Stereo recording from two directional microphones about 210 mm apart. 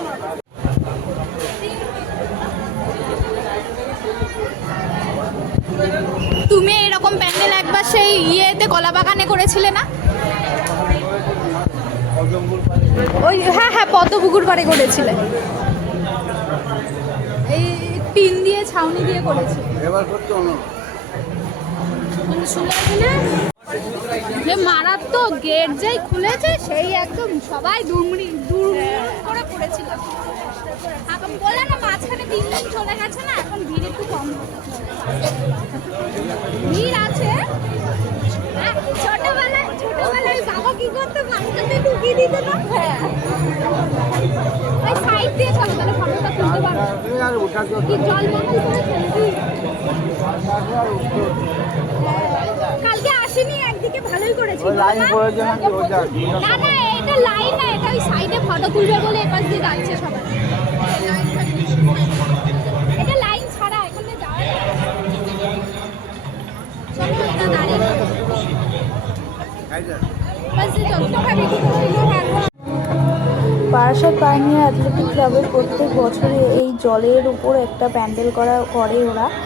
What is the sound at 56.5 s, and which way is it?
Speech, 35° left (ahead or behind).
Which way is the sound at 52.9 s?
35° left (ahead or behind).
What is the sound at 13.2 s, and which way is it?
Speech, 10° left (ahead or behind).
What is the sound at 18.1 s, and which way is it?
Speech, 10° left (ahead or behind).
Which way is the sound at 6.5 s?
30° right (ahead or behind).